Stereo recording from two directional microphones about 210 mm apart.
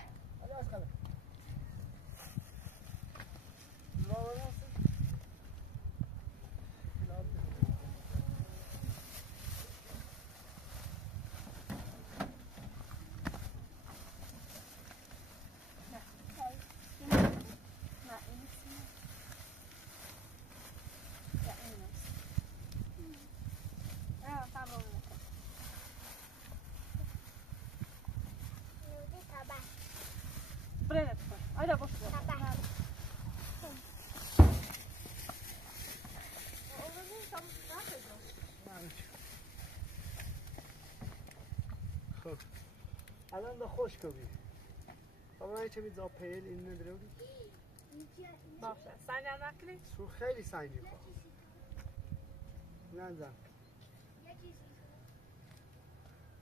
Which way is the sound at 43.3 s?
5° left (ahead or behind).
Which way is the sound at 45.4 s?
5° left (ahead or behind).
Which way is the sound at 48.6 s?
5° right (ahead or behind).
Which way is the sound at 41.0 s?
5° right (ahead or behind).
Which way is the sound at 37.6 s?
55° left (ahead or behind).